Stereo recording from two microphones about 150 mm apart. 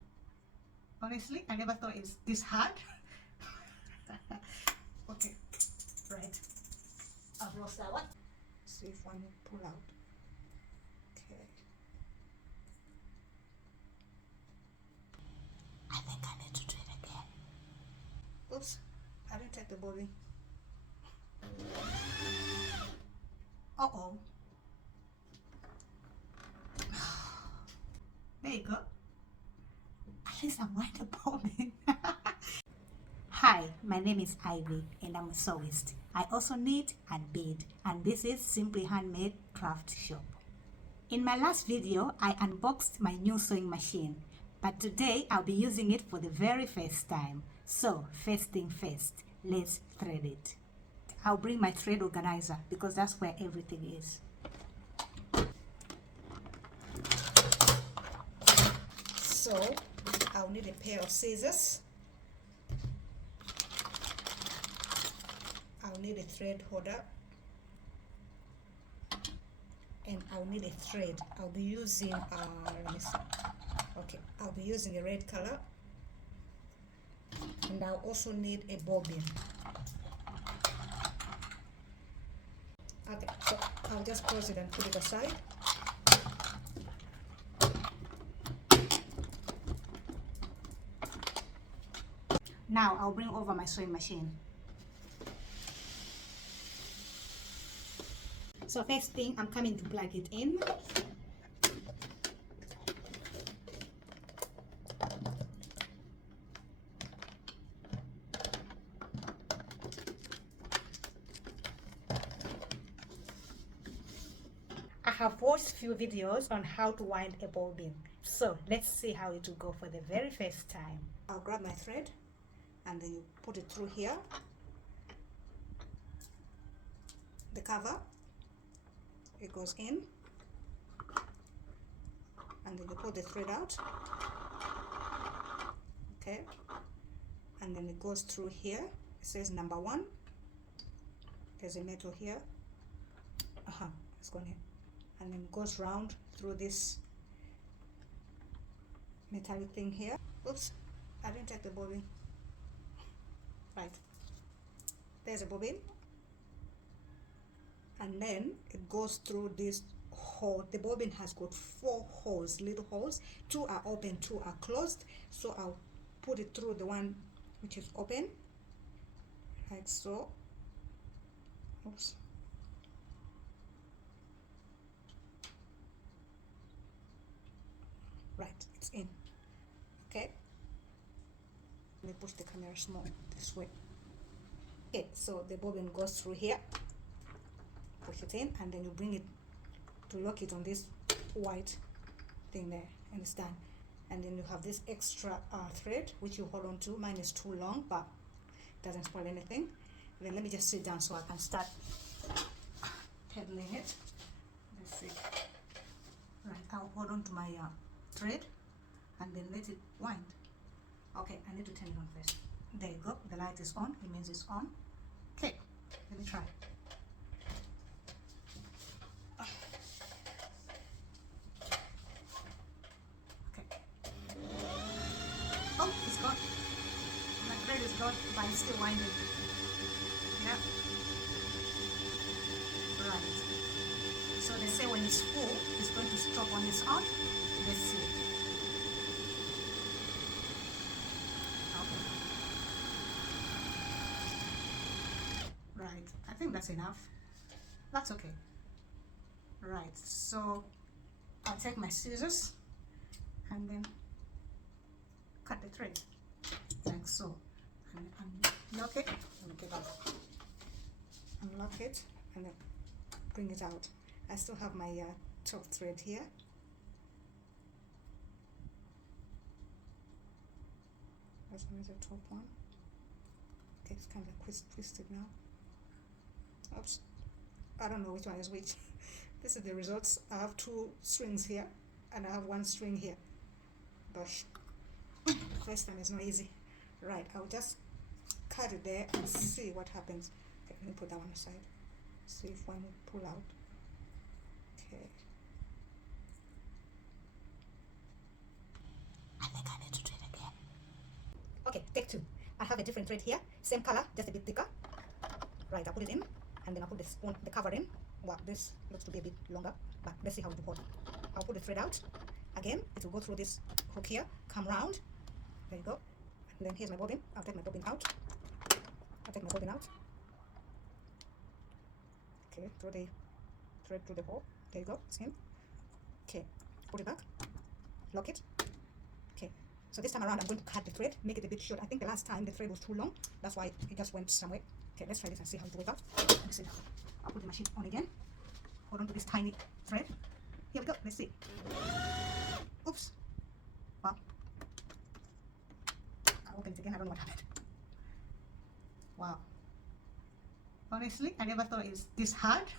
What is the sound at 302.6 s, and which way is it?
A woman's voice, 60° right (ahead or behind).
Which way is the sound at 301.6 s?
65° right (ahead or behind).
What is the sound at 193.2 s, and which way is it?
A woman's voice, 50° right (ahead or behind).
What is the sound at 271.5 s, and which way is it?
A woman's voice, 50° right (ahead or behind).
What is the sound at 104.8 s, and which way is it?
Typing, 40° left (ahead or behind).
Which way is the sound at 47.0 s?
10° right (ahead or behind).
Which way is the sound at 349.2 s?
30° right (ahead or behind).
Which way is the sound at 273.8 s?
50° right (ahead or behind).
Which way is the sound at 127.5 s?
50° right (ahead or behind).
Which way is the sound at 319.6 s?
65° right (ahead or behind).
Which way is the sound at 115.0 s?
10° right (ahead or behind).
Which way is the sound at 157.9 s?
50° right (ahead or behind).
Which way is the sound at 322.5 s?
60° right (ahead or behind).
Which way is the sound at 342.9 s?
25° right (ahead or behind).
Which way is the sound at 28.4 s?
20° right (ahead or behind).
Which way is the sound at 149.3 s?
45° right (ahead or behind).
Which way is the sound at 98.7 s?
10° right (ahead or behind).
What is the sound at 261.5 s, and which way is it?
A woman's voice, 50° right (ahead or behind).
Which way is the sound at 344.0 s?
20° right (ahead or behind).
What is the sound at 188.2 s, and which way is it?
A woman's voice, 50° right (ahead or behind).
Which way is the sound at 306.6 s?
60° right (ahead or behind).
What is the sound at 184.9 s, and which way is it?
A woman's voice, 50° right (ahead or behind).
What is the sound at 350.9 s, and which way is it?
A woman's voice, 25° right (ahead or behind).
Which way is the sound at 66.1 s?
90° right.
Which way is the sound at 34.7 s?
10° right (ahead or behind).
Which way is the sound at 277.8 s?
50° right (ahead or behind).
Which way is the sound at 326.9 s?
60° right (ahead or behind).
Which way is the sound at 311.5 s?
60° right (ahead or behind).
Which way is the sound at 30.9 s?
20° right (ahead or behind).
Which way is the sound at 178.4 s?
45° right (ahead or behind).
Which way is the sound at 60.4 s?
90° right.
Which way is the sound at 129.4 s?
45° right (ahead or behind).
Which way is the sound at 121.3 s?
50° right (ahead or behind).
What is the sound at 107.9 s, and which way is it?
Typing, 40° left (ahead or behind).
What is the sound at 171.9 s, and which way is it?
A woman's voice, 40° right (ahead or behind).